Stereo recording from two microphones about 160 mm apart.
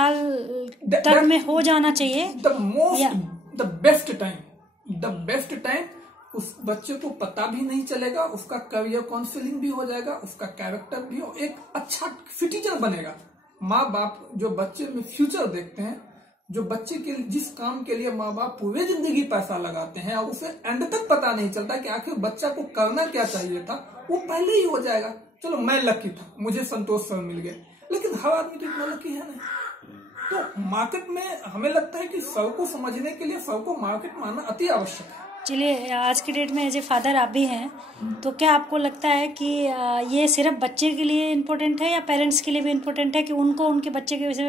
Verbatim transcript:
Term में हो जाना चाहिए। The most the best time the best time उस बच्चे को पता भी नहीं चलेगा, उसका करियर काउंसलिंग भी हो जाएगा, उसका कैरेक्टर भी हो, एक अच्छा सिटीजन बनेगा। माँ बाप जो बच्चे में फ्यूचर देखते हैं, जो बच्चे के जिस काम के लिए माँ बाप पूरी जिंदगी पैसा लगाते हैं और उसे एंड तक पता नहीं चलता कि आखिर बच्चा को करना क्या चाहिए था, वो पहले ही हो जाएगा। चलो मैं लकी था, मुझे संतोष सर मिल गए, लेकिन हर आदमी तो इतना लकी है नहीं। तो मार्केट में हमें लगता है कि सर को समझने के लिए सर को मार्केट में आना अति आवश्यक है। चलिए, आज की डेट में एज ए फादर आप भी हैं, तो क्या आपको लगता है कि ये सिर्फ बच्चे के लिए इम्पोर्टेंट है या पेरेंट्स के लिए भी इम्पोर्टेंट है कि उनको उनके बच्चे के विषय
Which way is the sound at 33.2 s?
15° right (ahead or behind).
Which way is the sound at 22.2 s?
15° right (ahead or behind).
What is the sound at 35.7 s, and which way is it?
Speech, 40° right (ahead or behind).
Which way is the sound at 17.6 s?
15° right (ahead or behind).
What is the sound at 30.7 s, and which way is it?
A man's voice, 15° right (ahead or behind).